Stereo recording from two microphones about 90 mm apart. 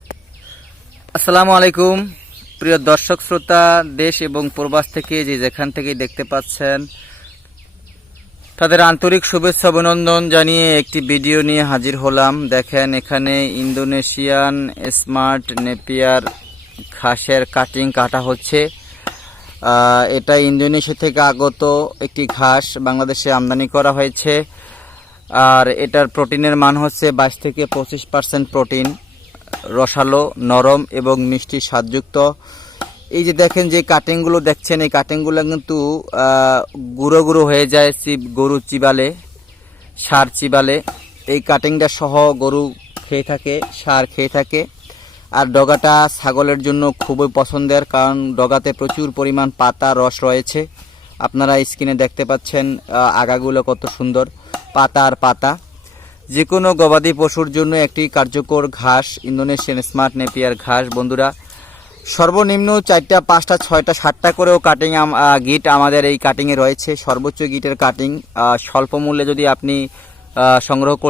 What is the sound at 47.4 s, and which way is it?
Speech, 50° left (ahead or behind).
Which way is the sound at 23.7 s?
20° left (ahead or behind).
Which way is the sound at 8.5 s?
20° left (ahead or behind).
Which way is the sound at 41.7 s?
50° left (ahead or behind).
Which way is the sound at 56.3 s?
25° left (ahead or behind).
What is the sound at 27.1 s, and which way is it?
Speech, 60° left (ahead or behind).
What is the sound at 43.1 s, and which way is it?
Chopping, 70° left (ahead or behind).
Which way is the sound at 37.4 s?
15° left (ahead or behind).